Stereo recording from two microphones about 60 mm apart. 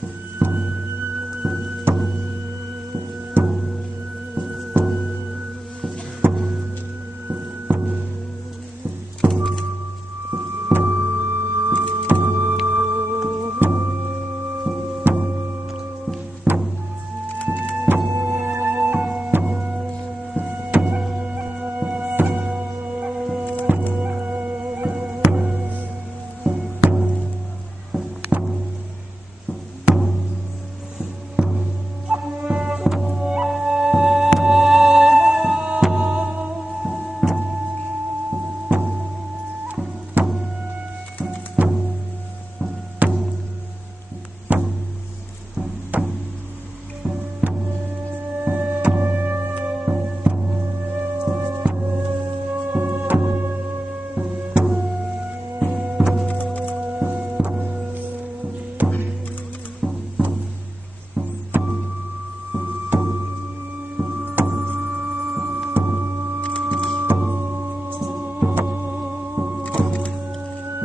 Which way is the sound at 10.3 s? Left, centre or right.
Right.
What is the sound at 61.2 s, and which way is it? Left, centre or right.
Music, right.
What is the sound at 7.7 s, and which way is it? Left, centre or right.
Music, right.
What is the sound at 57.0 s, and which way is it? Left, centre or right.
Music, right.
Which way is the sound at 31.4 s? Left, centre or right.
Centre.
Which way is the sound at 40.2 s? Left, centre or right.
Right.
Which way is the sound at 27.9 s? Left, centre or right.
Centre.